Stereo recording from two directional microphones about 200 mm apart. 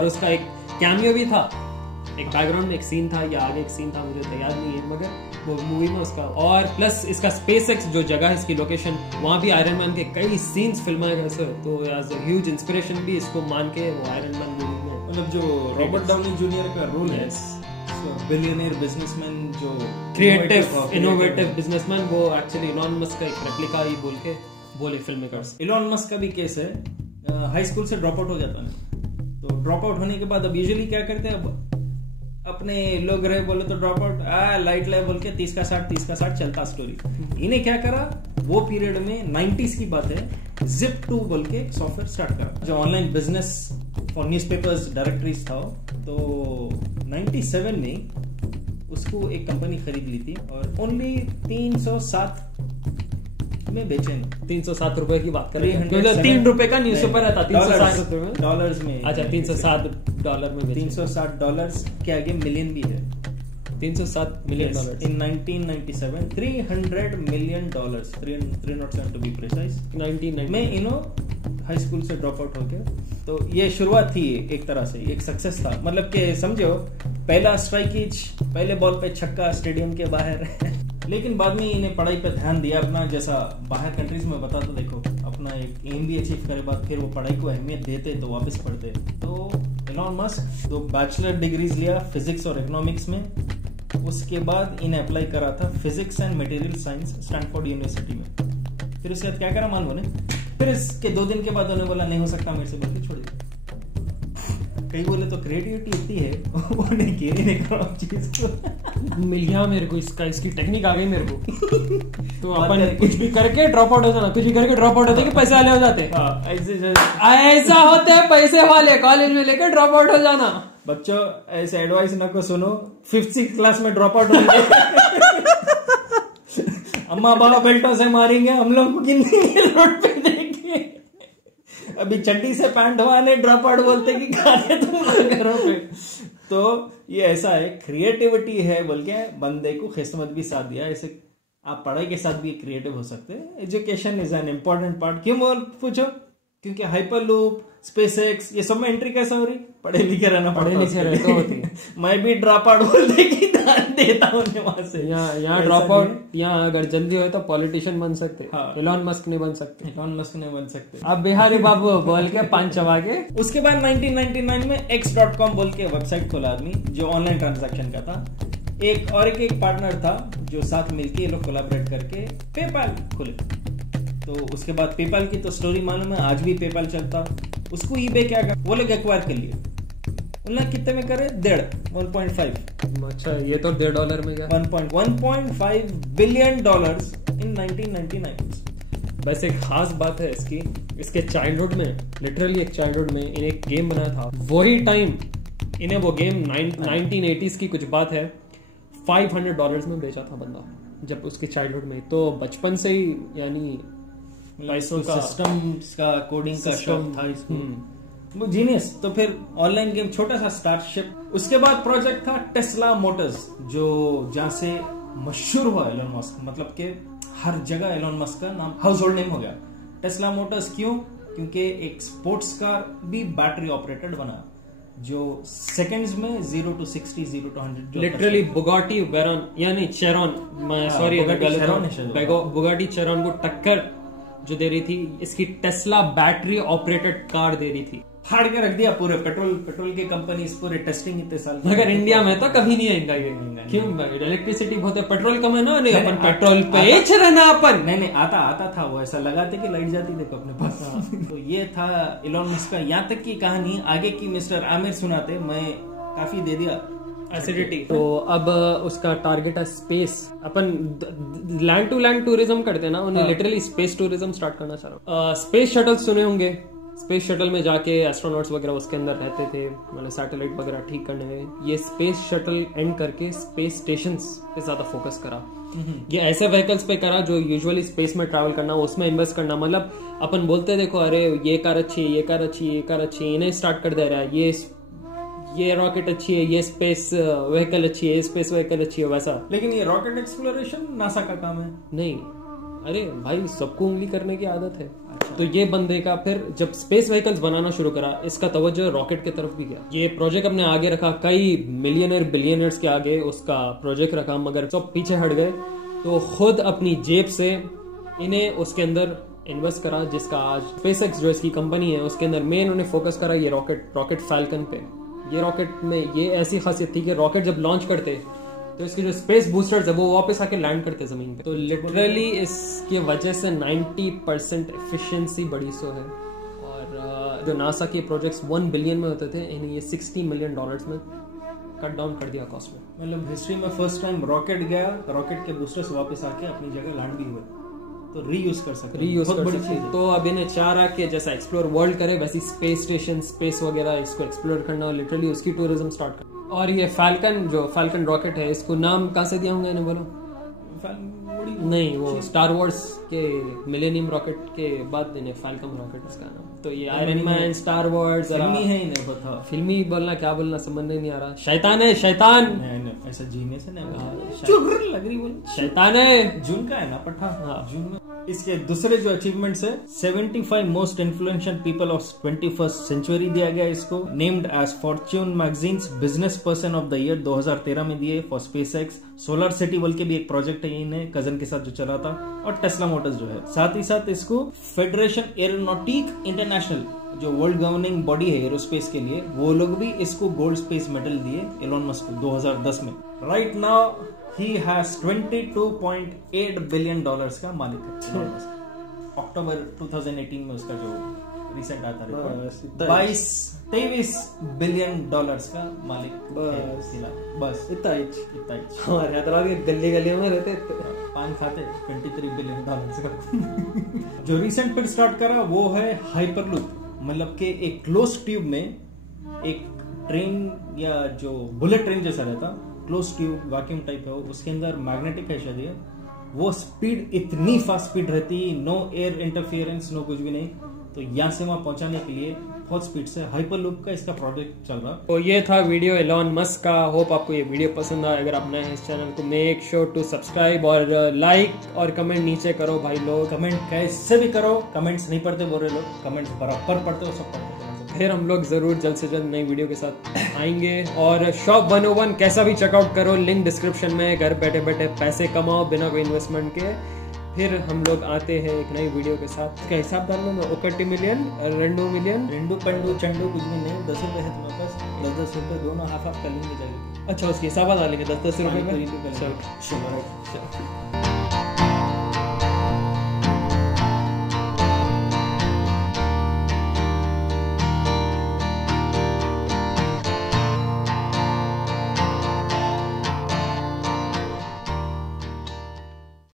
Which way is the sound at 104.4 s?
40° left (ahead or behind).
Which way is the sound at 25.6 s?
45° left (ahead or behind).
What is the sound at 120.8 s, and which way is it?
A man's voice, 40° left (ahead or behind).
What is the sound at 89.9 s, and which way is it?
Speech, 35° left (ahead or behind).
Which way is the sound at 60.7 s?
50° left (ahead or behind).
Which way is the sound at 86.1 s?
40° left (ahead or behind).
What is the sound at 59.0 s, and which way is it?
A man's voice, 30° left (ahead or behind).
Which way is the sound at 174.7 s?
40° left (ahead or behind).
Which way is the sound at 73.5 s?
50° left (ahead or behind).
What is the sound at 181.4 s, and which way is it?
Speech, 45° left (ahead or behind).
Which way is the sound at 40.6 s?
45° left (ahead or behind).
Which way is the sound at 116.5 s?
30° left (ahead or behind).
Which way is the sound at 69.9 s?
30° left (ahead or behind).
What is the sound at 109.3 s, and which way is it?
A man's voice, 25° left (ahead or behind).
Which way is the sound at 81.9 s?
40° left (ahead or behind).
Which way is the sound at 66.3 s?
50° left (ahead or behind).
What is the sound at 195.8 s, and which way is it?
Speech, 35° left (ahead or behind).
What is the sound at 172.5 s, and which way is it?
Speech, 50° left (ahead or behind).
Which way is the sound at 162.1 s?
20° left (ahead or behind).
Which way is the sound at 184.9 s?
45° left (ahead or behind).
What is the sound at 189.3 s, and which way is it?
Speech, 35° left (ahead or behind).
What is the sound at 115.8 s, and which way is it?
A woman's voice, 20° left (ahead or behind).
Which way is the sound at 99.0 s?
40° left (ahead or behind).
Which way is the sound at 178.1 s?
40° left (ahead or behind).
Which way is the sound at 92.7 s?
35° left (ahead or behind).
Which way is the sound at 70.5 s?
45° left (ahead or behind).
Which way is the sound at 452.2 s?
35° left (ahead or behind).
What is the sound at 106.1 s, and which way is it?
Speech, 40° left (ahead or behind).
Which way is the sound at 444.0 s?
35° left (ahead or behind).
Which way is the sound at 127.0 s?
40° left (ahead or behind).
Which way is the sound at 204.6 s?
35° left (ahead or behind).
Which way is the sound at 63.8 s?
30° left (ahead or behind).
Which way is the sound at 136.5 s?
35° left (ahead or behind).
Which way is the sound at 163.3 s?
40° left (ahead or behind).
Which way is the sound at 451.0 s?
35° left (ahead or behind).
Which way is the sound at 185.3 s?
45° left (ahead or behind).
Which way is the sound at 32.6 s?
45° left (ahead or behind).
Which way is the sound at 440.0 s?
30° left (ahead or behind).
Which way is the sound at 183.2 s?
20° left (ahead or behind).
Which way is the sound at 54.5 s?
30° left (ahead or behind).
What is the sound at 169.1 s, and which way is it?
Speech, 45° left (ahead or behind).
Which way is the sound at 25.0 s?
25° left (ahead or behind).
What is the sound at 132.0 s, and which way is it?
A man's voice, 35° left (ahead or behind).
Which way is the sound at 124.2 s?
25° left (ahead or behind).